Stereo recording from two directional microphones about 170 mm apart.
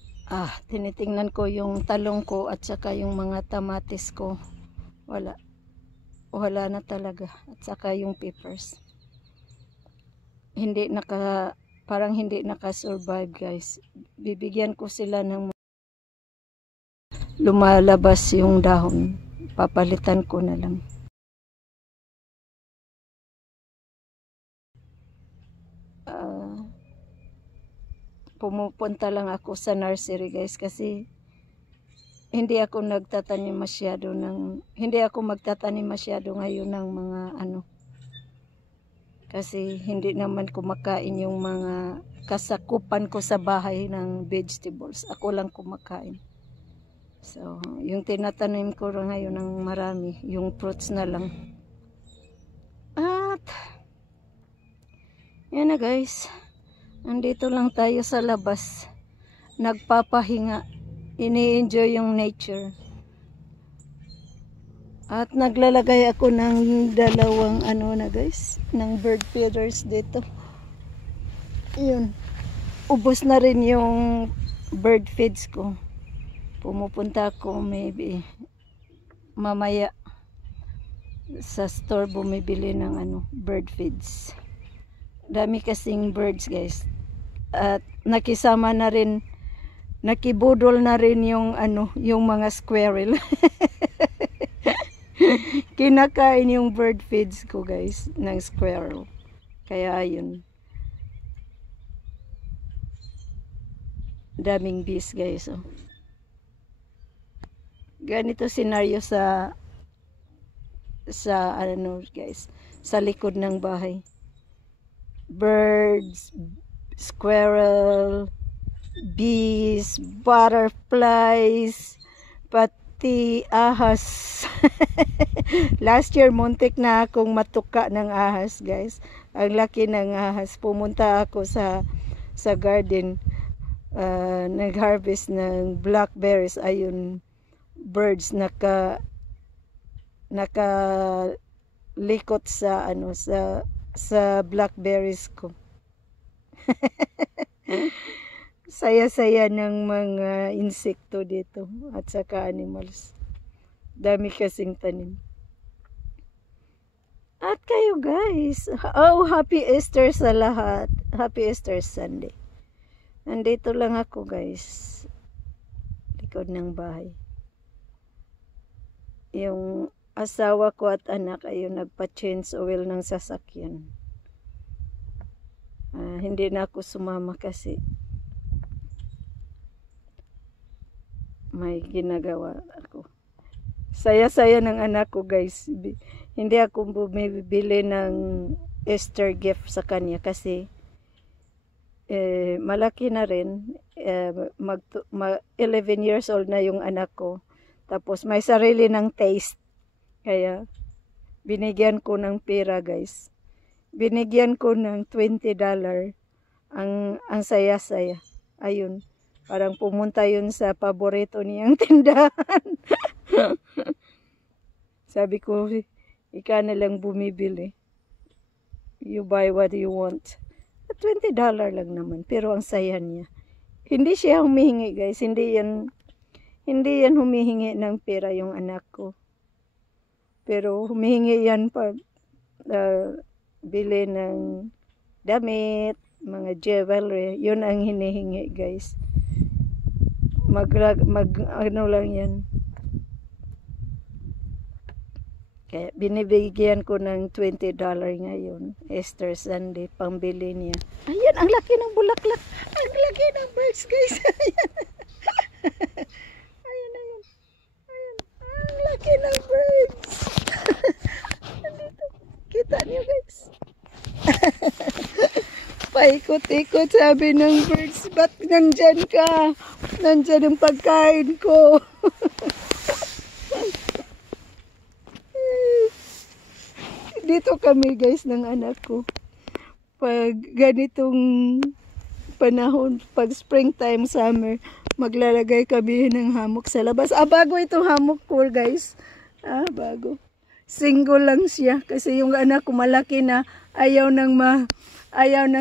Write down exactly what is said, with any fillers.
Ah, tinitingnan ko yung talong ko at saka yung mga tamatis ko. Wala. Wala na talaga. At saka yung peppers. Hindi naka, parang hindi naka-survive guys. Bibigyan ko sila ng lumalabas yung dahon. Papalitan ko na lang. Uh, pumupunta lang ako sa nursery guys kasi hindi ako nagtatanim masyado ng hindi ako magtatanim masyado ngayon ng mga ano kasi hindi naman kumakain yung mga kasakupan ko sa bahay ng vegetables. Ako lang kumakain. So, yung tinatanim ko ngayon ng marami, yung fruits na lang. At yan na guys. Nandito lang tayo sa labas. Nagpapahinga. Ini-enjoy yung nature. At naglalagay ako ng dalawang ano na guys, ng bird feeders dito. Yun. Ubos na rin yung bird feeds ko. Pumupunta ako maybe mamaya sa store bumibili ng ano, bird feeds. Dami kasing birds guys. At nakisama na rin nakibudol na rin yung ano, yung mga squirrel. Kinakain yung bird feeds ko guys ng squirrel. Kaya yun. Daming bees guys. Oh. Ganito senaryo sa sa ano guys, sa likod ng bahay. Birds, squirrel, bees, butterflies, pati ahas. Last year muntik na akong matuka ng ahas guys. Ang laki ng ahas. Pumunta ako sa sa garden, uh, nag-harvest ng blackberries. Ayun, birds naka naka likot sa ano sa sa blackberries ko. Saya-saya ng mga insekto dito at saka animals. Dami kasing tanim. At kayo guys, oh, happy Easter sa lahat. Happy Easter Sunday. Nandito lang ako guys. Likod ng bahay. Yung asawa ko at anak ayun nagpa-change oil ng sasakyan. Uh, hindi na ako sumama kasi may ginagawa ako. Saya-saya ng anak ko guys. Hindi ako bumibili ng Easter gift sa kanya kasi eh, malaki na rin. Eh, mag, mag, eleven years old na yung anak ko. Tapos may sarili ng taste. Kaya binigyan ko ng pera guys. Binigyan ko ng twenty dollars. Ang, ang saya-saya. Ayun. Parang pumunta yun sa paborito niyang tindahan. Sabi ko, ika na lang bumibili. You buy what you want. twenty dollars lang naman. Pero ang saya niya. Hindi siya humihingi guys. Hindi yan, hindi yan humihingi ng pera yung anak ko. Pero humihingi yan pag uh, bili ng damit, mga jewelry. Yun ang hinihingi guys. Mag, mag ano lang yan. Kaya binibigyan ko ng twenty dollars ngayon. Easter Sunday, pambili niya. Ayan, ang laki ng bulaklak. Ang laki ng birds guys. Ayan. Ayan, ayan. Ayan. Ang laki ng birds. Andito. Kita niyo guys. Paikot-ikot sabi ng birds, ba't nandyan ka? Nandyan ang pagkain ko. Dito kami guys ng anak ko. Pag ganitong panahon, pag springtime, summer, maglalagay kami ng hammock sa labas. Ah, bago itong hammock ko guys. Ah, bago. Single lang siya kasi yung anak ko malaki na, ayaw nang ma ayaw nang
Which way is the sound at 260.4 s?
15° right (ahead or behind).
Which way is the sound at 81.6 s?
15° left (ahead or behind).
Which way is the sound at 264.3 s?
10° left (ahead or behind).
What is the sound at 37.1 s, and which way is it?
Speech, 20° left (ahead or behind).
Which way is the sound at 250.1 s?
10° left (ahead or behind).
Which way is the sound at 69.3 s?
35° left (ahead or behind).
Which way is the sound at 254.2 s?
45° right (ahead or behind).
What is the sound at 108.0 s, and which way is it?
Speech, 5° left (ahead or behind).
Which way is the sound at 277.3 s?
Centre (ahead or behind).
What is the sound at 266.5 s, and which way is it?
Speech, centre (ahead or behind).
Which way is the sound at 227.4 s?
10° left (ahead or behind).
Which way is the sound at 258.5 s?
65° right (ahead or behind).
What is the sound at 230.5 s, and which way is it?
Speech, 5° left (ahead or behind).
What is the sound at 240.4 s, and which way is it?
Speech, 10° left (ahead or behind).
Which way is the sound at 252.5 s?
85° right.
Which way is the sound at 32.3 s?
20° left (ahead or behind).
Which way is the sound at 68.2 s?
20° left (ahead or behind).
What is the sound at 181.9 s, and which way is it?
Speech, 10° left (ahead or behind).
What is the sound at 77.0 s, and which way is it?
Speech, 15° left (ahead or behind).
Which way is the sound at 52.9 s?
15° left (ahead or behind).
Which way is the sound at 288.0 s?
20° right (ahead or behind).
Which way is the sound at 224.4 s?
5° left (ahead or behind).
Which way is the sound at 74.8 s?
15° left (ahead or behind).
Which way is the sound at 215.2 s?
10° left (ahead or behind).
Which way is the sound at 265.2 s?
30° left (ahead or behind).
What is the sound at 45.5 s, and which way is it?
Speech, 15° left (ahead or behind).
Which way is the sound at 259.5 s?
30° right (ahead or behind).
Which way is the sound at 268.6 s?
5° left (ahead or behind).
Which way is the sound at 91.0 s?
15° left (ahead or behind).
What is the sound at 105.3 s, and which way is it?
Speech, centre (ahead or behind).